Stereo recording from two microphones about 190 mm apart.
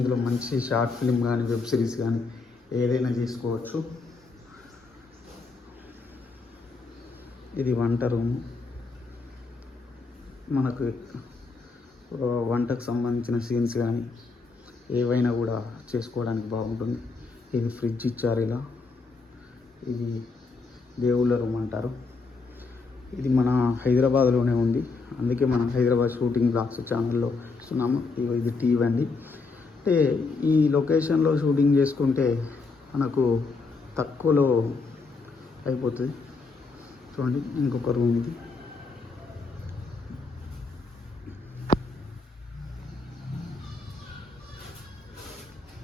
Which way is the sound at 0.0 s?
5° right (ahead or behind).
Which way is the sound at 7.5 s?
10° right (ahead or behind).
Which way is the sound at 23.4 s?
10° right (ahead or behind).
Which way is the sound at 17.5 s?
5° right (ahead or behind).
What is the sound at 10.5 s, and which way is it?
Speech, 5° right (ahead or behind).